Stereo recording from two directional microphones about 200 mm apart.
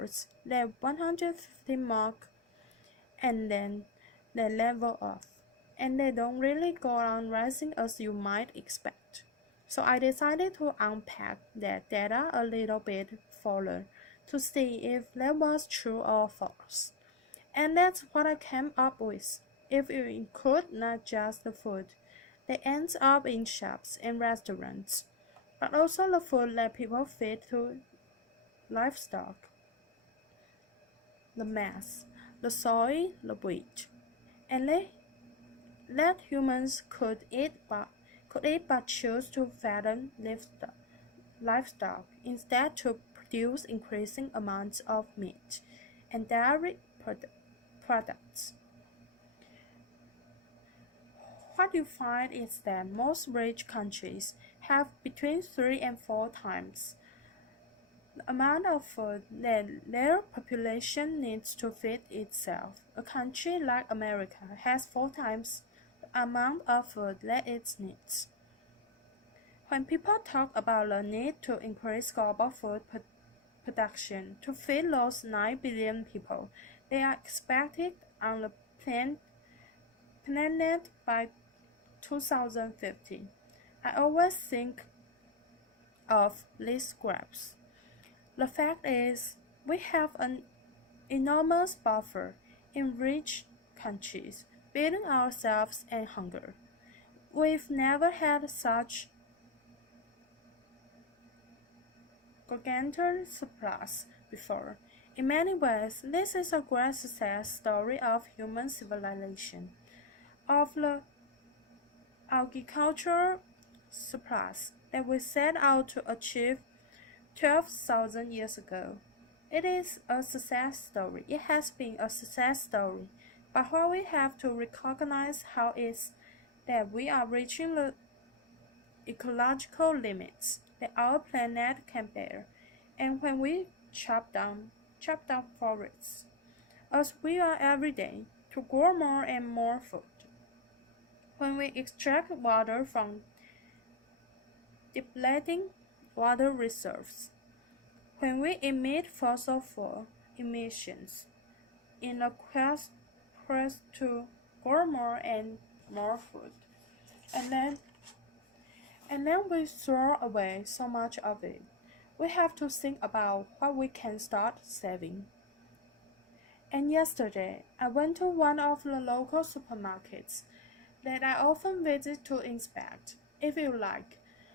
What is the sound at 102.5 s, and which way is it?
Speech, 40° left (ahead or behind).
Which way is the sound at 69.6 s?
40° left (ahead or behind).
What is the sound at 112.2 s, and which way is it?
A woman's voice, 40° left (ahead or behind).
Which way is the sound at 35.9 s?
40° left (ahead or behind).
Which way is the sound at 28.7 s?
40° left (ahead or behind).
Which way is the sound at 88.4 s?
40° left (ahead or behind).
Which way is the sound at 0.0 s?
35° left (ahead or behind).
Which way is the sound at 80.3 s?
40° left (ahead or behind).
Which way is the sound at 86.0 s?
40° left (ahead or behind).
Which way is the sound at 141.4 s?
45° left (ahead or behind).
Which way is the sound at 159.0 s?
40° left (ahead or behind).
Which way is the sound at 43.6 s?
40° left (ahead or behind).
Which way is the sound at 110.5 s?
40° left (ahead or behind).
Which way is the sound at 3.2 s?
35° left (ahead or behind).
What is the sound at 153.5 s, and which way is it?
A woman's voice, 40° left (ahead or behind).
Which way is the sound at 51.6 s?
40° left (ahead or behind).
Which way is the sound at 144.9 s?
40° left (ahead or behind).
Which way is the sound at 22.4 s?
35° left (ahead or behind).